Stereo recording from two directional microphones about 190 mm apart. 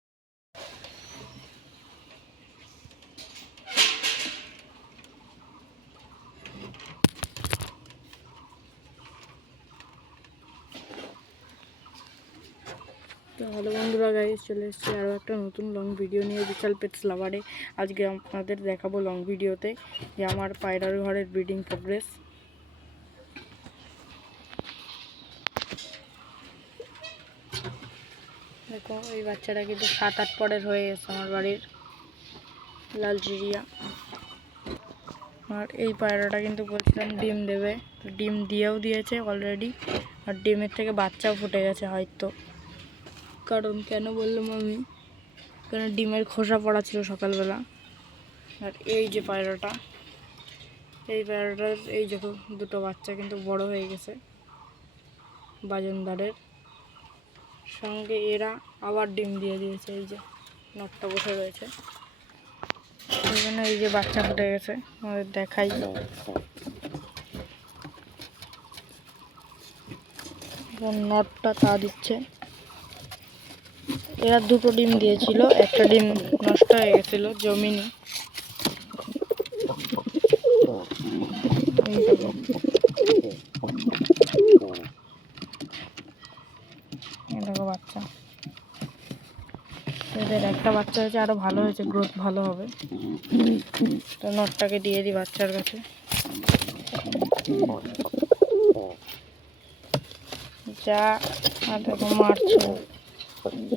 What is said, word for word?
তো হ্যালো বন্ধুরা, গাইস চলে এসেছি আরও একটা নতুন লং ভিডিও নিয়ে বিশাল পেটস লাভারে। আজকে আপনাদের দেখাবো লং ভিডিওতে যে আমার পায়রার ঘরের ব্রিডিং প্রোগ্রেস। দেখো এই বাচ্চাটা কিন্তু সাত আট পরের হয়ে গেছে আমার বাড়ির লালচেরিয়া। আর এই পায়রাটা কিন্তু বলছিলাম ডিম দেবে, তো ডিম দিয়েও দিয়েছে অলরেডি, আর ডিমের থেকে বাচ্চাও ফুটে গেছে হয়তো। কারণ কেন বললাম আমি, কারণ ডিমের খোসা পড়া ছিল সকালবেলা। আর এই যে পায়রাটা, এই পায়রাটার এই যত দুটো বাচ্চা কিন্তু বড় হয়ে গেছে বাজনদারের সঙ্গে। এরা আবার ডিম দিয়ে দিয়েছে, এই যে নটটা বসে রয়েছে এখানে। এই যে বাচ্চা ফুটে গেছে, আমাদের দেখাই। নটটা তা দিচ্ছে। এরা দুটো ডিম দিয়েছিল, একটা ডিম নষ্ট হয়ে গেছিল জমিনি। দেখো বাচ্চা, এদের একটা বাচ্চা হয়েছে, আরো ভালো হয়েছে, গ্রোথ ভালো হবে। তো নটটাকে দিয়ে দিই বাচ্চার কাছে। যা দেখো মারছে,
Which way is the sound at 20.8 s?
5° left (ahead or behind).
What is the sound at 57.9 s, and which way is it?
Speech, 20° right (ahead or behind).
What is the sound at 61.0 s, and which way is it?
Speech, 30° right (ahead or behind).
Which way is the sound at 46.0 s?
15° right (ahead or behind).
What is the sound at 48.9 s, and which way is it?
Speech, centre (ahead or behind).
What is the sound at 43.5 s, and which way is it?
Speech, 20° right (ahead or behind).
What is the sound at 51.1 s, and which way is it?
Speech, 10° right (ahead or behind).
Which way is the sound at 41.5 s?
Centre (ahead or behind).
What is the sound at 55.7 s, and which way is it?
Speech, 20° right (ahead or behind).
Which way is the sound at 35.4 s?
10° right (ahead or behind).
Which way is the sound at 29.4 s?
15° right (ahead or behind).